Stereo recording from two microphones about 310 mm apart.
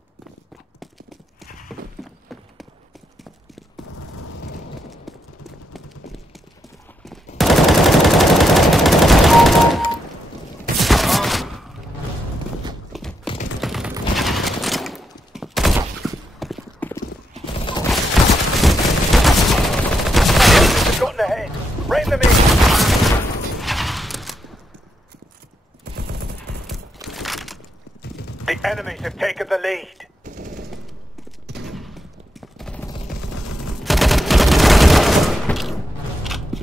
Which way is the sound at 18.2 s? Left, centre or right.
Centre.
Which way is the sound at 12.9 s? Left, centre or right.
Centre.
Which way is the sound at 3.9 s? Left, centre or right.
Left.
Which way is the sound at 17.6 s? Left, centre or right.
Centre.